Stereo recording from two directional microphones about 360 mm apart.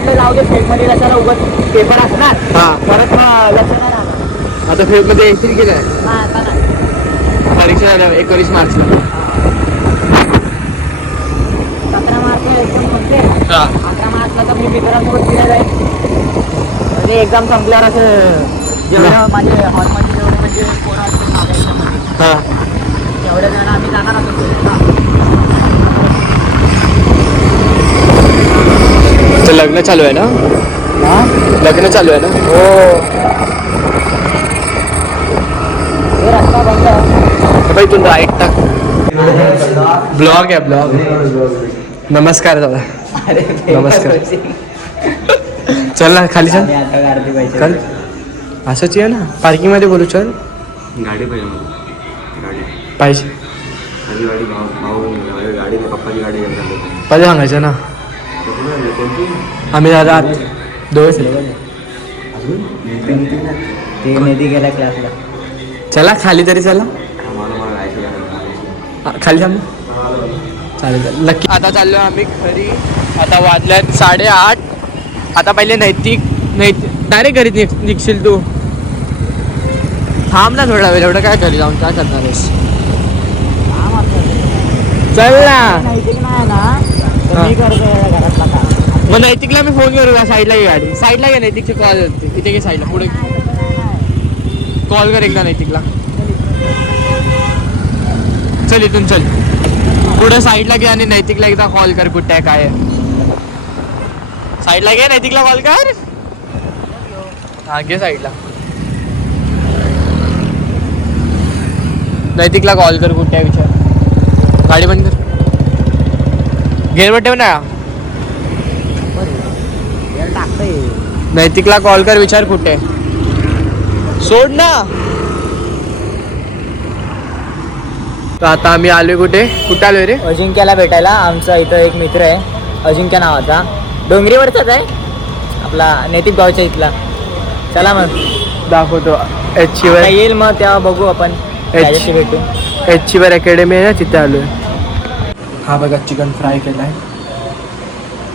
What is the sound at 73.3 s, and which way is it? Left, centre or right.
Speech, centre.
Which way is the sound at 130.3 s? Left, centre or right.
Centre.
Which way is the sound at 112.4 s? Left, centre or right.
Centre.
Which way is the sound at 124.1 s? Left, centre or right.
Centre.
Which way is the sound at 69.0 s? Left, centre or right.
Centre.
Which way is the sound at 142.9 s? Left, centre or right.
Centre.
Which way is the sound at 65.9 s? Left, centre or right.
Centre.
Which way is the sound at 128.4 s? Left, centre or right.
Centre.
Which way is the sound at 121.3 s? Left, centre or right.
Centre.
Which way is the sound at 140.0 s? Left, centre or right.
Centre.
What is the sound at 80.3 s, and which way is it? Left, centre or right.
Speech, centre.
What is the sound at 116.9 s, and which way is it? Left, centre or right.
Speech, centre.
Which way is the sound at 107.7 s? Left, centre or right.
Centre.